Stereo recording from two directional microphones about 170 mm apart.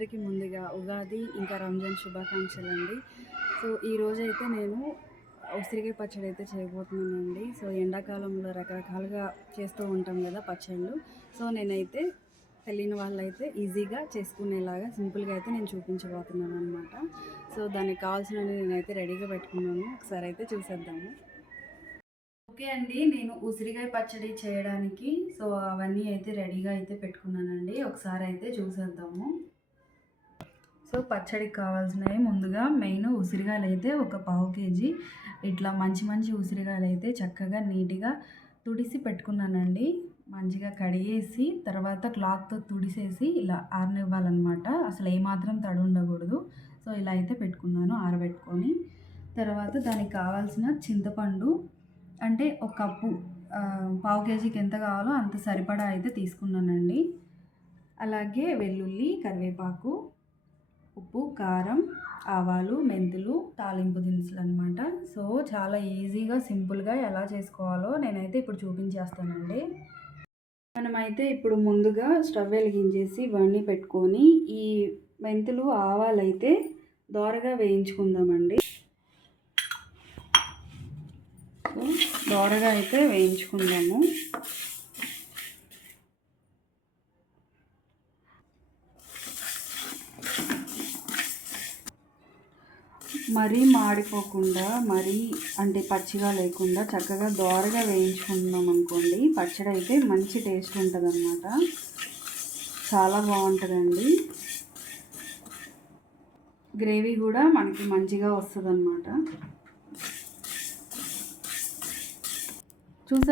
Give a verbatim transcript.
అందరికీ ముందుగా ఉగాది ఇంకా రంజాన్ శుభాకాంక్షలు అండి. సో ఈరోజు అయితే నేను ఉసిరికాయ పచ్చడి అయితే చేయబోతున్నానండి. సో ఎండాకాలంలో రకరకాలుగా చేస్తూ ఉంటాం కదా పచ్చళ్ళు. సో నేనైతే తెలియని వాళ్ళైతే ఈజీగా చేసుకునేలాగా సింపుల్గా అయితే నేను చూపించబోతున్నాను అనమాట. సో దానికి కావాల్సినవి నేనైతే రెడీగా పెట్టుకున్నాను. ఒకసారి అయితే చూసేద్దాము. ఓకే అండి, నేను ఉసిరికాయ పచ్చడి చేయడానికి సో అవన్నీ అయితే రెడీగా అయితే పెట్టుకున్నానండి. ఒకసారి అయితే చూసేద్దాము. సో పచ్చడికి కావాల్సినవి ముందుగా మెయిన్ ఉసిరికాయలు అయితే ఒక పావు కేజీ ఇట్లా మంచి మంచి ఉసిరికాయలు అయితే చక్కగా నీట్గా తుడిసి పెట్టుకున్నానండి. మంచిగా కడిగేసి తర్వాత క్లాత్తో తుడిసేసి ఇలా ఆరనివ్వాలన్నమాట. అసలు ఏమాత్రం తడి ఉండకూడదు. సో ఇలా అయితే పెట్టుకున్నాను ఆరబెట్టుకొని. తర్వాత దానికి కావాల్సిన చింతపండు అంటే ఒక కప్పు పావు కేజీకి ఎంత కావాలో అంత సరిపడా అయితే తీసుకున్నానండి. అలాగే వెల్లుల్లి, కరివేపాకు, ఉప్పు, కారం, ఆవాలు, మెంతులు, తాలింపు దినుసులు అనమాట. సో చాలా ఈజీగా సింపుల్గా ఎలా చేసుకోవాలో నేనైతే ఇప్పుడు చూపించేస్తానండి. మనమైతే ఇప్పుడు ముందుగా స్టవ్ వెలిగించేసి ఇవన్నీ పెట్టుకొని ఈ మెంతులు, ఆవాలు అయితే దోరగా వేయించుకుందామండి. సో దోరగా అయితే వేయించుకుందాము. మరీ మాడిపోకుండా మరీ అంటే పచ్చిగా లేకుండా చక్కగా దోరగా వేయించుకుంటున్నాం అనుకోండి, పచ్చడి అయితే మంచి టేస్ట్ ఉంటుంది అన్నమాట. చాలా బాగుంటుందండి. గ్రేవీ కూడా మనకి మంచిగా వస్తుంది అన్నమాట. చూసా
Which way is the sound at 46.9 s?
20° left (ahead or behind).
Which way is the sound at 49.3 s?
10° right (ahead or behind).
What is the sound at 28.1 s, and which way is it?
A woman's voice, 10° left (ahead or behind).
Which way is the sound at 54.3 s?
Centre (ahead or behind).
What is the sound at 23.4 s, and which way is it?
A woman's voice, 10° left (ahead or behind).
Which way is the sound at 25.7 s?
10° left (ahead or behind).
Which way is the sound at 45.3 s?
30° left (ahead or behind).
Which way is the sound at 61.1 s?
15° left (ahead or behind).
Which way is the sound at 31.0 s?
15° left (ahead or behind).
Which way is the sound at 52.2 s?
5° right (ahead or behind).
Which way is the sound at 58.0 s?
Centre (ahead or behind).